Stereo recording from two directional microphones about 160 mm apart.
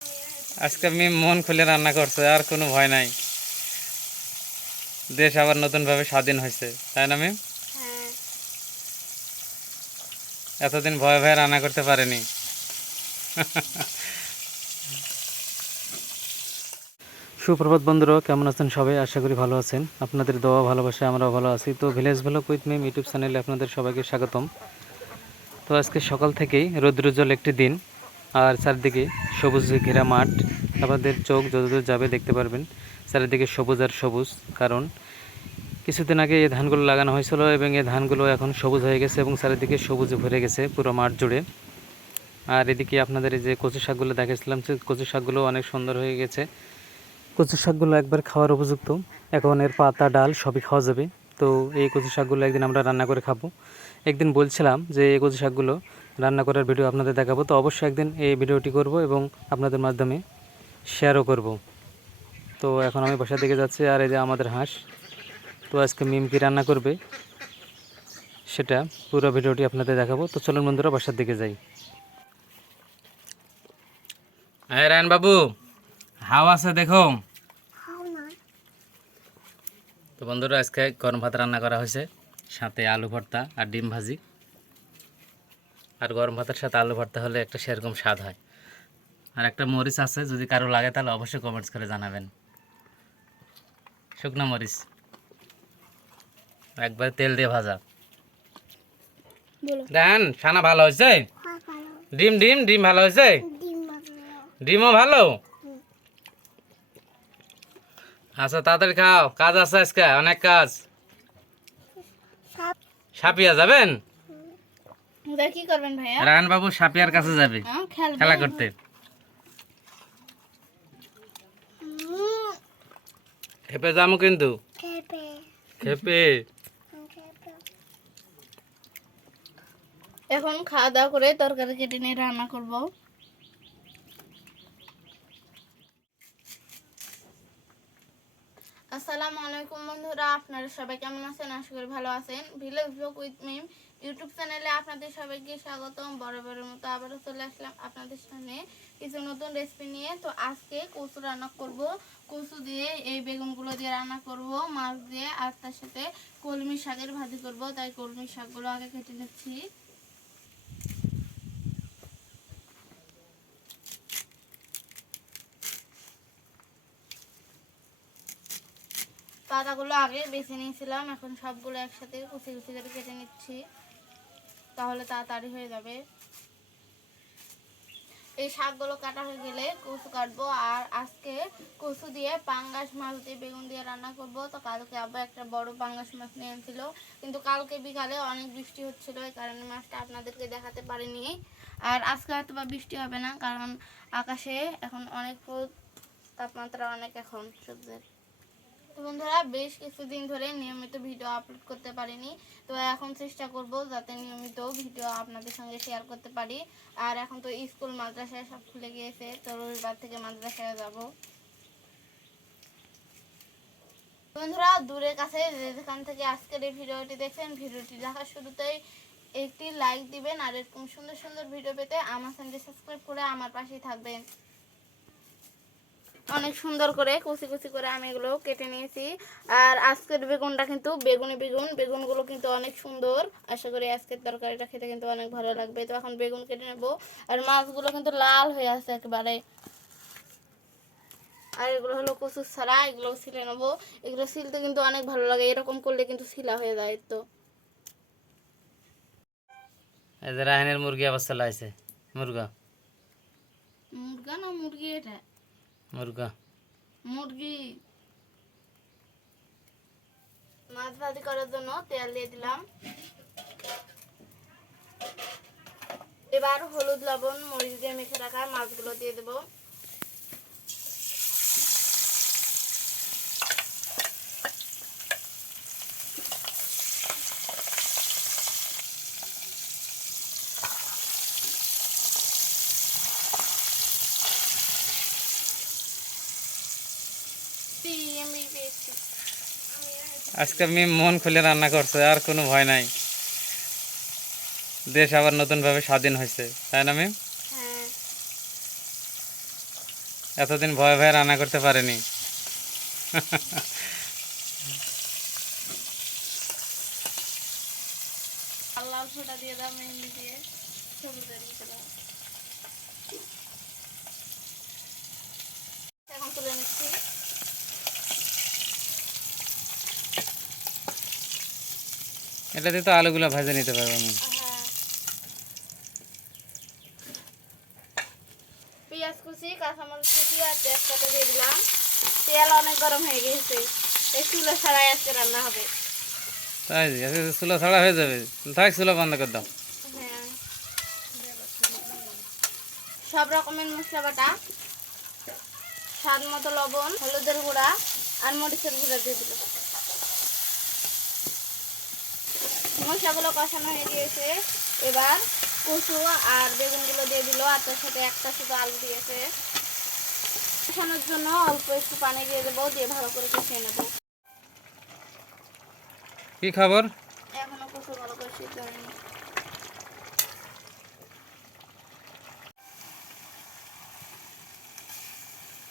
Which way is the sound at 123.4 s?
Centre (ahead or behind).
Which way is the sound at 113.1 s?
Centre (ahead or behind).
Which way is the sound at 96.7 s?
5° right (ahead or behind).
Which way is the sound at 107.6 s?
5° right (ahead or behind).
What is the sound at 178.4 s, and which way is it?
Speech, centre (ahead or behind).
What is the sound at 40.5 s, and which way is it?
Speech, 5° right (ahead or behind).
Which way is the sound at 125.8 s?
10° right (ahead or behind).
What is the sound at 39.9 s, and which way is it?
Speech, 20° right (ahead or behind).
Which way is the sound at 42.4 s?
5° right (ahead or behind).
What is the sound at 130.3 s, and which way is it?
A woman's voice, 25° right (ahead or behind).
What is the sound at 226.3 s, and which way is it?
A woman's voice, 5° left (ahead or behind).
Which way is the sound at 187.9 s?
Centre (ahead or behind).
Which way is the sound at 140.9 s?
Centre (ahead or behind).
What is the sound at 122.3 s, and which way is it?
Babbling, 15° left (ahead or behind).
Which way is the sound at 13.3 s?
Centre (ahead or behind).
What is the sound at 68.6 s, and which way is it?
Speech, 5° right (ahead or behind).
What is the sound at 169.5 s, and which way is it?
Speech, centre (ahead or behind).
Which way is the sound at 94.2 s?
5° right (ahead or behind).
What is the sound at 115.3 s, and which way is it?
A woman's voice, 50° right (ahead or behind).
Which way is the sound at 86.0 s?
5° right (ahead or behind).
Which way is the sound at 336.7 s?
Centre (ahead or behind).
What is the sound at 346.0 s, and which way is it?
Speech, 30° right (ahead or behind).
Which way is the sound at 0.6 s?
5° right (ahead or behind).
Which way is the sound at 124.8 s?
45° left (ahead or behind).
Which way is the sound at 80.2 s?
5° right (ahead or behind).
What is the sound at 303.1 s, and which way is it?
Speech, centre (ahead or behind).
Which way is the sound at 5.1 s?
Centre (ahead or behind).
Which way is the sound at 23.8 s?
Centre (ahead or behind).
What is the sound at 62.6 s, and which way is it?
Speech, 10° right (ahead or behind).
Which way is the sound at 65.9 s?
5° right (ahead or behind).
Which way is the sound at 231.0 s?
35° left (ahead or behind).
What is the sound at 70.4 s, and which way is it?
Speech, 5° right (ahead or behind).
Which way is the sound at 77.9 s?
20° left (ahead or behind).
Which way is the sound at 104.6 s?
5° right (ahead or behind).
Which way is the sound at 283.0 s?
15° left (ahead or behind).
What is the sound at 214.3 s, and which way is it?
A woman's voice, centre (ahead or behind).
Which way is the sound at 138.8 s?
Centre (ahead or behind).